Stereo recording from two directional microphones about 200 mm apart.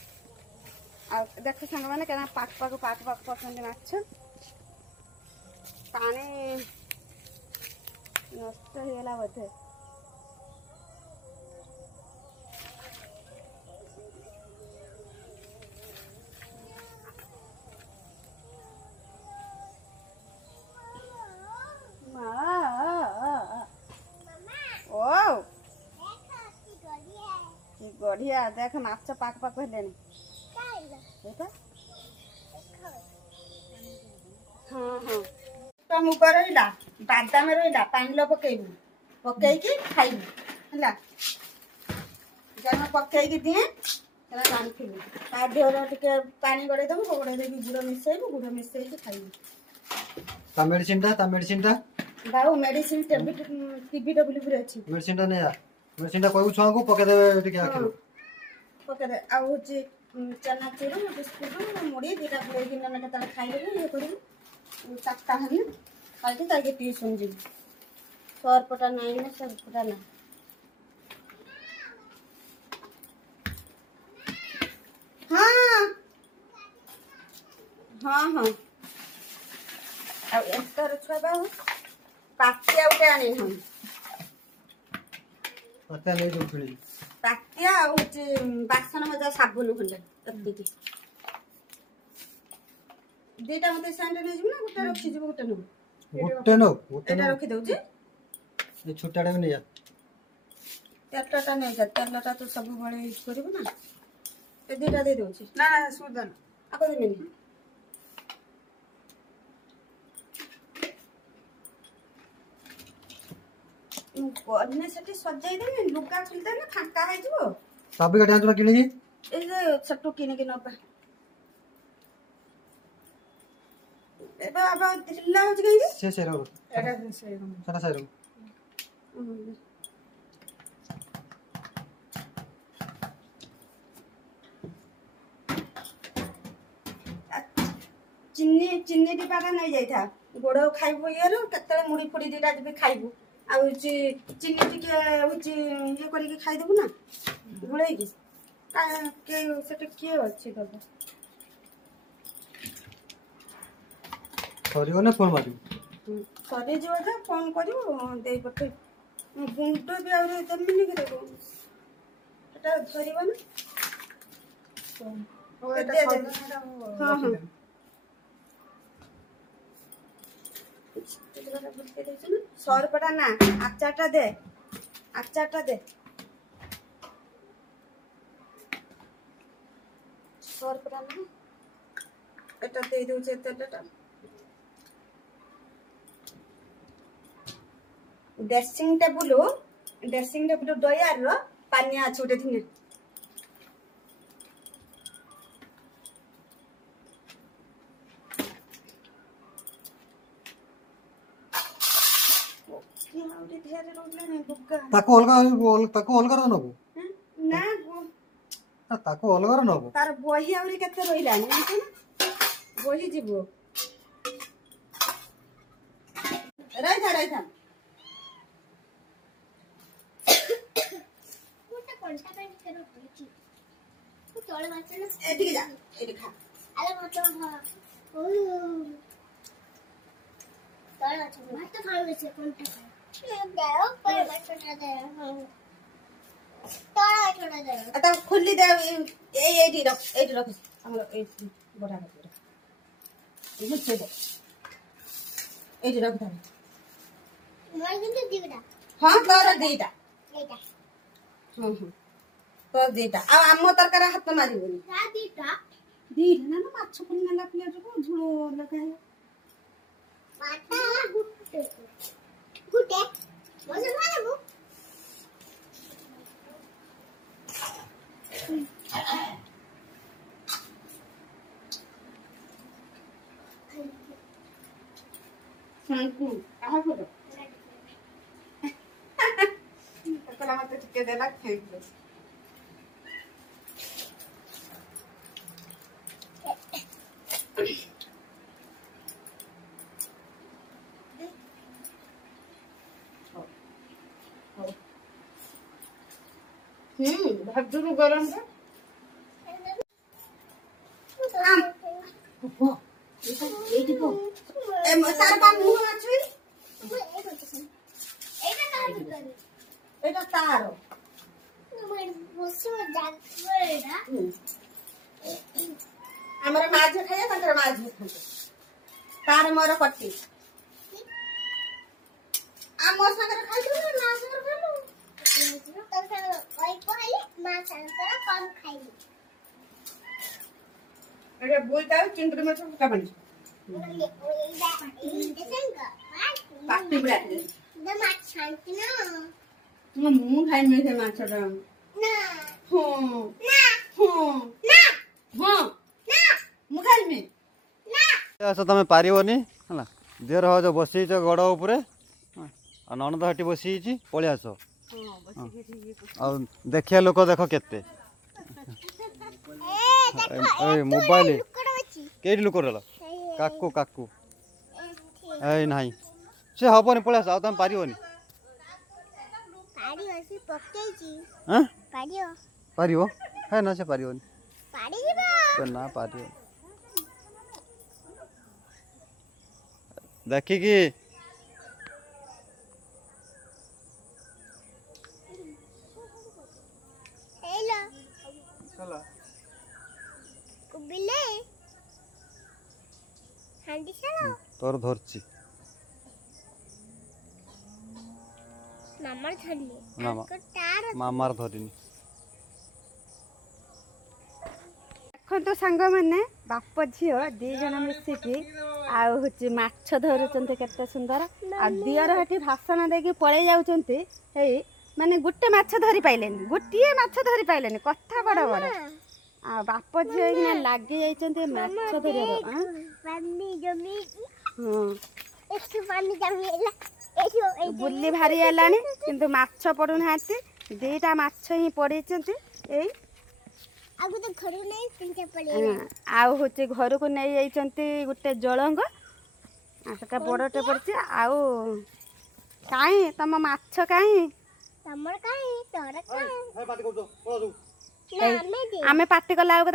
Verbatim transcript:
ଆଉ ଦେଖ ସାଙ୍ଗମାନେ କେନା ପାଖ ପାଖ ପାଖ ପାଖ ପକାନ୍ତି ମାଛ ପାଣି ନଷ୍ଟ ହେଇଗଲା ବୋଧେ बढ़िया देख माछ पाक पाक हेले हाँ हाँ तो मुग रहा बादाम रहा पानी लो पकेबू पकईकी खाइबू है जब पकईकी दिए रांधिलु ता देहर टे पानी गड़े दबू गड़े देवी गुड़ मिसेबू गुड़ मिसेक खाइबू ता मेडिसिन ता ता मेडिसिन ता बाबू मेडिसिन टीबी टीबी डब्ल्यू रे अछि मेडिसिन ता नै मेडिसिन ता कहू छुआ को पके देबे टिके आखिर पके दे आ होची चनाचूर बिस्कुट मुड़ी दीटा बुले दिन ने ता खाइले ये करू चारटा हनी खाइके ताके ट्यूशन जी सर पटा नहीं ना सर पटा ना हां हां हां आ एस्तर छबा पातिया उठे आनी हम पता नहीं दुखली पातिया होची बासन मजा साबुन खंडे तत्ती देटा मते सैंड नै जिम ना गुटा रखि जिम गुटा न गुटा न गुटा एटा रखि दउ जे ए छोटाडा नै जा तेलटा नै जा तेलटा तो सब बळे यूज करबो ना ए देटा दे दउ छी ना ना सुदन आको दे मिनी कोने सेठी सजाई देमी लुगा खुलते ना फांका है जीवो तबे गडा तुरा किनी ए जे छटू किने के नबा ए बाबा दिल्ला हो गई से से रो एटा से रो सटा से रो चिन्नी चिन्नी डिब्बा नै जाई था गोड़ो खाइबो येरो केतले मुड़ी फुड़ी दिटा जे खाइबो आ होची चिन्नी टिके होची ये करी के खाइ देबु ना गुळै की का के सेट के अछि दबो सरियो ना फोन मारी सरी जो जा फोन करियो देई पठे गुंटो भी आउरे दमिनी के देबो एटा धरिबो ना ओ एटा हां हां सौ रुपया ना आचारटा दे आचारटा दे सौ रुपया ना एटा दे दउ जे तेलटा ड्रेसिंग टेबल ड्रेसिंग टेबल डयार रो पानिया छोटे थिने ताको अलगा बोल ताको अलगा र नबो ना आ ताको अलगा र नबो तार बही आउरी केते रहिला ना बही जीवो राइ था राइ था कोटा कोंटा पे करो छी तू तोळे मारछ ना एठी जा एठी खा अरे मत हां ओ तोळे मारछ मत खावे छे कोंटा गयो पर छोटा दे हां तोड़ा छोटा दे आता खुली दे ए एडी रख एडी रख हमर ए बड़ा এই যে ছেড়ে এই যে রাখ দাও মই কিন্তু দিবটা হ্যাঁ তোর দেইটা এইটা হুম হুম তোর দেইটা আর আম্মু তরকারি হাত মারিবনি না দিটা দিটা না না মাছ কোন না লাগলে যে ঝুড়ো লাগায় পাতা গুটে গুটে মজা মারবো Sanku, apa itu? Kalau mata kita dah nak kau. Hmm, bahag dulu garam kan? Am, apa? Itu, itu tu. Eh, taruh kamu macam ni? Itu kan itu. Itu taruh. Nomor musuh jaga berada. Amar maje kaya, kan ter maje. Taruh mara patti. Amor sangat kaya tu, nas sangat kaya. Kalau baik kaya, mas sangat kau kaya. Ada buat tahu cinta macam apa bani? Pasti berada. Dah macam mana? Kamu hai macam macam. Nah. Hmm. Nah. Hmm. Nah. Hmm. Nah. Mukhai me. Nah. ऐसा तो मैं पारी बनी है ना देर हो जो बसी जो गड़ उपरे और ननद हटी बसी जी पळि आसो और देखिया लोक देखो केते मोबाइल केडी लुक रला काकू काकू ए नाही से हबनी पळे आस आ तुम पारिबनी पारी अछि पक्कै छी हां पारियो पारियो है ना से पारिबनी पारी जीबो ना पारियो देखि कि हेलो चलो कुबिले हांडी चलो तोर धरची मामार धरले मामा मामार धरिनी देखो सांग मैंने बाप झील दी जन मिसिकी आछि माछ धरुचंत केते सुंदर आ दियर हटी भाषण देकी पळे जाउचंती हे माने गुट्टे माछ धरि पाइलेनी गुट्टिए माछ धरि पाइलेनी कथा बड़ बड़ आ बाप झील कि लागि जाइचंती माछ धरियो हां पानी जमी हां एक पानी जमीला एठो बुल्ली भारी आलानी किंतु माछ पडु नाहंती दुईटा माछ ही पड़ीचंती एई आगु तो घर नहीं तिनके पड़े आ होचे घर को नहीं जाइचंती गुटे जळंग आ सटा बड़टे पड़ची आउ काई तम माछ काई तमर काई तोर काई हे पाटी कर दो पळो दो ना आमे पाटी कला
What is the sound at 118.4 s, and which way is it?
Speech, 25° left (ahead or behind).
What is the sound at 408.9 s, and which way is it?
Speech, 10° right (ahead or behind).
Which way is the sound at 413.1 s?
30° right (ahead or behind).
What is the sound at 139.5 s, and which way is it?
Speech, 15° left (ahead or behind).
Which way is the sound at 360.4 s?
30° left (ahead or behind).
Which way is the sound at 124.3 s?
20° left (ahead or behind).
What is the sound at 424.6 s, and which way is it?
A child's voice, 20° right (ahead or behind).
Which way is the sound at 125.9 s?
30° left (ahead or behind).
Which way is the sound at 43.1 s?
15° left (ahead or behind).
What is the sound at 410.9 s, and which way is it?
Speech, 20° right (ahead or behind).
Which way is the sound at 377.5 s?
5° left (ahead or behind).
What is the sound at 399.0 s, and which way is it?
Music, 50° left (ahead or behind).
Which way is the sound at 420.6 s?
30° right (ahead or behind).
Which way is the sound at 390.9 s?
50° left (ahead or behind).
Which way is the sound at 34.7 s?
Centre (ahead or behind).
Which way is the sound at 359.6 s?
40° left (ahead or behind).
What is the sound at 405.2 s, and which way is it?
Speech, centre (ahead or behind).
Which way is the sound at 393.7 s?
45° left (ahead or behind).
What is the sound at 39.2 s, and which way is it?
Speech, 15° left (ahead or behind).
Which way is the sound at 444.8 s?
20° left (ahead or behind).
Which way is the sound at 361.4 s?
35° left (ahead or behind).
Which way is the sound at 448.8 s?
5° right (ahead or behind).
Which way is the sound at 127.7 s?
30° left (ahead or behind).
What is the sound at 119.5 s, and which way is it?
Speech, 10° left (ahead or behind).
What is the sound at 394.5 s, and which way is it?
Crow, 15° left (ahead or behind).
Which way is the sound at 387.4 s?
35° left (ahead or behind).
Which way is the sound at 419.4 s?
20° right (ahead or behind).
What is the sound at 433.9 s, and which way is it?
Speech, 25° left (ahead or behind).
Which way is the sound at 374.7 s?
45° left (ahead or behind).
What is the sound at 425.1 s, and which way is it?
Speech, centre (ahead or behind).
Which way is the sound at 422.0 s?
25° right (ahead or behind).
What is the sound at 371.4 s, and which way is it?
Speech, 5° left (ahead or behind).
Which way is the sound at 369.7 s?
50° left (ahead or behind).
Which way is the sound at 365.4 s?
Centre (ahead or behind).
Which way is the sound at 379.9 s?
Centre (ahead or behind).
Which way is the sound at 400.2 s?
40° left (ahead or behind).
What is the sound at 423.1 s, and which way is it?
Speech, 5° left (ahead or behind).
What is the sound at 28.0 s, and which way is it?
Speech, 20° left (ahead or behind).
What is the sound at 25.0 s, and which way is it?
Speech, 15° left (ahead or behind).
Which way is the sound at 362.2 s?
Centre (ahead or behind).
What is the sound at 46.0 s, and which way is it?
Speech, 20° left (ahead or behind).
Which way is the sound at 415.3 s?
20° right (ahead or behind).